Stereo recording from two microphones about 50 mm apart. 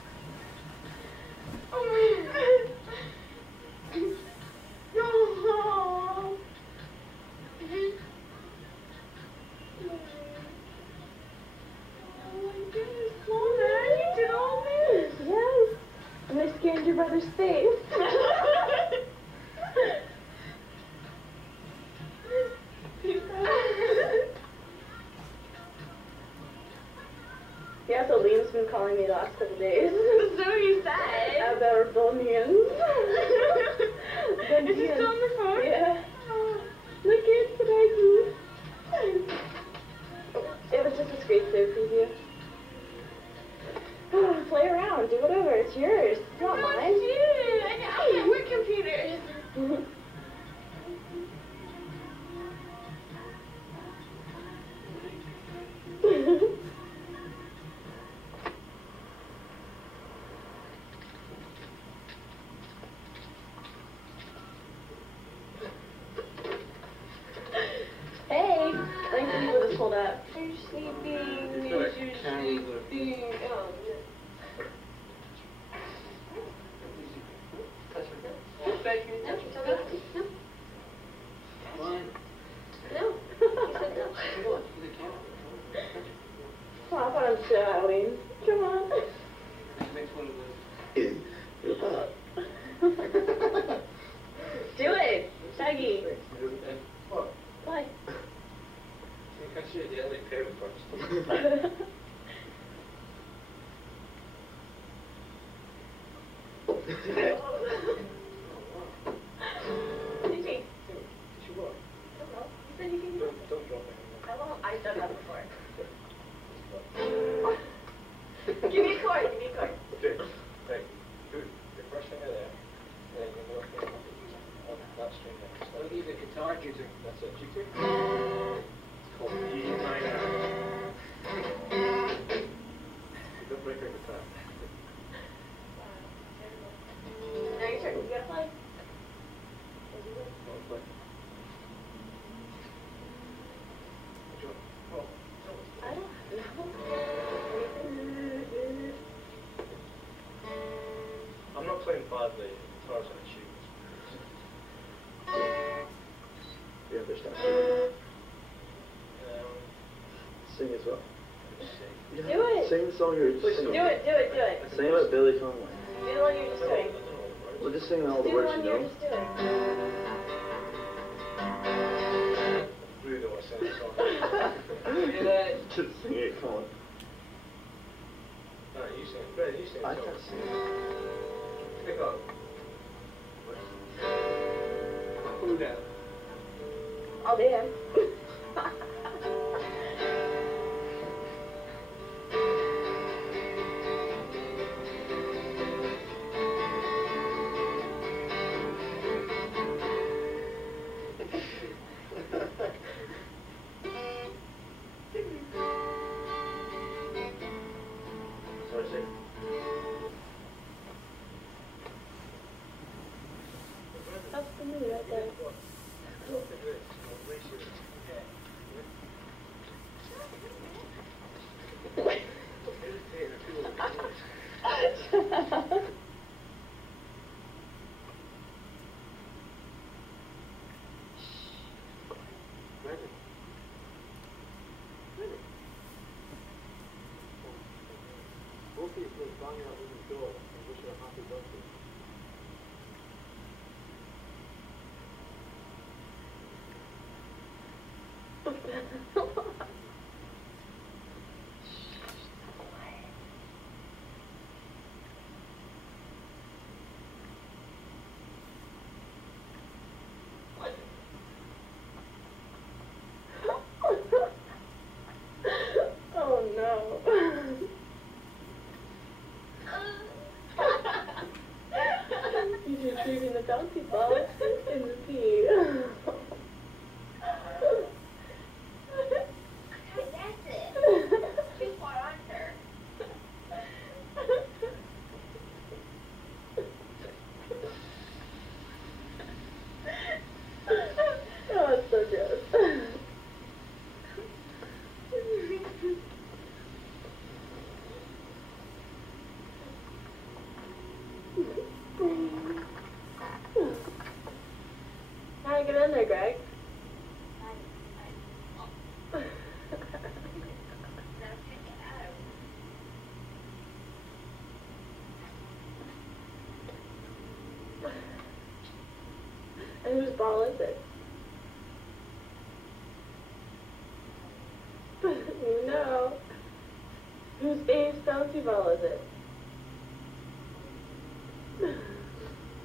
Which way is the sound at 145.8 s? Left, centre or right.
Centre.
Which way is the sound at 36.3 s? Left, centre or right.
Centre.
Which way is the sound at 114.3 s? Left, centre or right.
Centre.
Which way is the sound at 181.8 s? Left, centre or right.
Centre.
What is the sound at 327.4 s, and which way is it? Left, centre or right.
Whimper, centre.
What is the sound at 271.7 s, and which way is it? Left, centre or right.
Chuckle, centre.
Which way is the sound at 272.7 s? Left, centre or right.
Centre.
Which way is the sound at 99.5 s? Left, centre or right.
Centre.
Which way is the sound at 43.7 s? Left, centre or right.
Centre.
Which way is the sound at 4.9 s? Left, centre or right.
Centre.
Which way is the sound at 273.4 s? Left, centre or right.
Centre.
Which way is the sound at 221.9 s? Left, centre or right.
Centre.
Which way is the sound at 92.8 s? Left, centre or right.
Centre.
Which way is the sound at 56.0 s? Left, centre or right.
Centre.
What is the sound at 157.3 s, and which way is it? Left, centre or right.
Music, centre.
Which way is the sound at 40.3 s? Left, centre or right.
Centre.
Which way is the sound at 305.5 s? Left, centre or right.
Centre.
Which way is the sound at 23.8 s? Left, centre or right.
Centre.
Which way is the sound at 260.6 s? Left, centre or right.
Centre.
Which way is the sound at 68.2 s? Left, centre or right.
Centre.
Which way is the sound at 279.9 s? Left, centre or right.
Centre.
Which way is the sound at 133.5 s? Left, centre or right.
Centre.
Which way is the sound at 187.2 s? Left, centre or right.
Centre.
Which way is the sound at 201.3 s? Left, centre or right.
Centre.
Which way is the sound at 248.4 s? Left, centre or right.
Centre.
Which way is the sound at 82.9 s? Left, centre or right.
Centre.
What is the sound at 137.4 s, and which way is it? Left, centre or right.
Music, centre.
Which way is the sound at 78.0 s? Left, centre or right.
Centre.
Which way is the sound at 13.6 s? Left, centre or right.
Centre.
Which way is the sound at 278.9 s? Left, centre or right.
Centre.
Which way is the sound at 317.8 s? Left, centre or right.
Centre.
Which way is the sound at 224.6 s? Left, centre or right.
Centre.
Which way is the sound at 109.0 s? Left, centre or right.
Centre.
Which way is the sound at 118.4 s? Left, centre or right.
Centre.